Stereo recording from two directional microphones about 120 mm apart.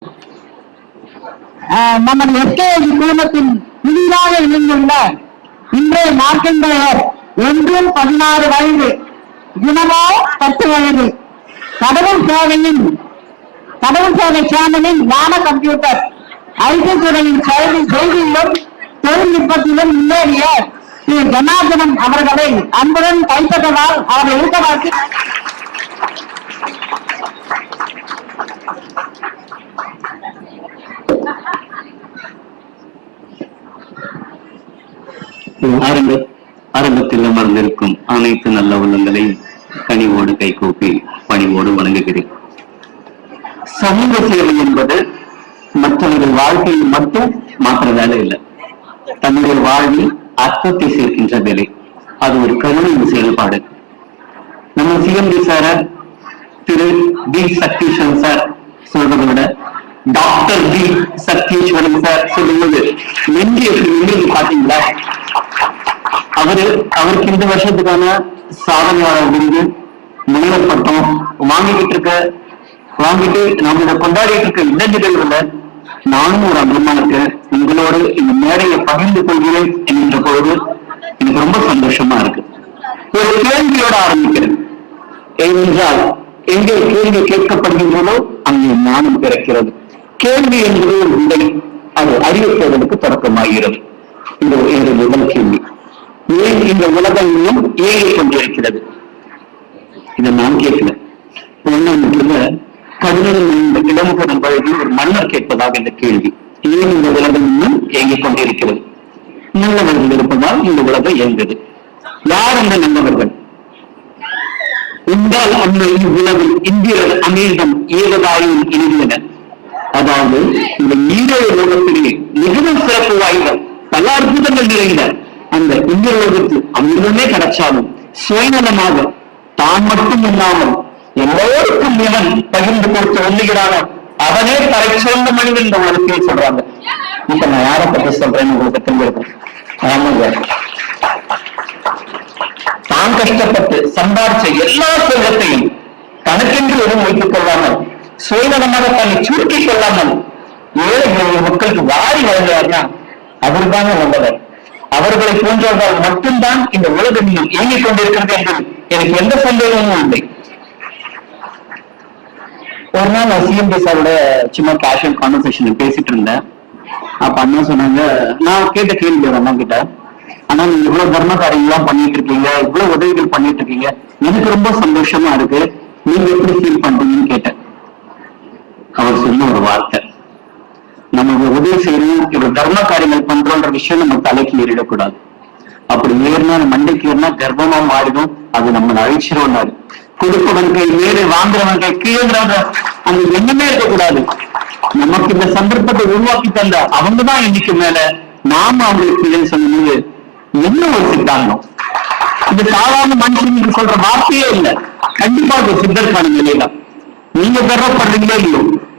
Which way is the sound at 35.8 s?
20° right (ahead or behind).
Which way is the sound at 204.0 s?
20° right (ahead or behind).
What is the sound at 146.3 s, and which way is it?
A man's voice, 20° right (ahead or behind).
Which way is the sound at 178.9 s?
25° right (ahead or behind).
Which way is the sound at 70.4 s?
25° right (ahead or behind).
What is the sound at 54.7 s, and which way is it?
A man's voice, 25° right (ahead or behind).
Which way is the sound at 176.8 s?
25° right (ahead or behind).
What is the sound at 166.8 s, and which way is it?
Dog, 25° right (ahead or behind).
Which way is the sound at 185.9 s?
25° right (ahead or behind).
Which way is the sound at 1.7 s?
50° right (ahead or behind).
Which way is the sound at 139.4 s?
20° right (ahead or behind).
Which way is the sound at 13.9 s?
20° right (ahead or behind).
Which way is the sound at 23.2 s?
25° right (ahead or behind).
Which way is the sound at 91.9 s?
20° right (ahead or behind).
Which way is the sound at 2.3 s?
20° right (ahead or behind).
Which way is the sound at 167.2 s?
30° right (ahead or behind).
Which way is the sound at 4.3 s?
20° right (ahead or behind).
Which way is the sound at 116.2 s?
20° right (ahead or behind).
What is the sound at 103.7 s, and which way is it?
A man's voice, 20° right (ahead or behind).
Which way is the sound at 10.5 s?
20° right (ahead or behind).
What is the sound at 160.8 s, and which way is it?
Gargling, 20° right (ahead or behind).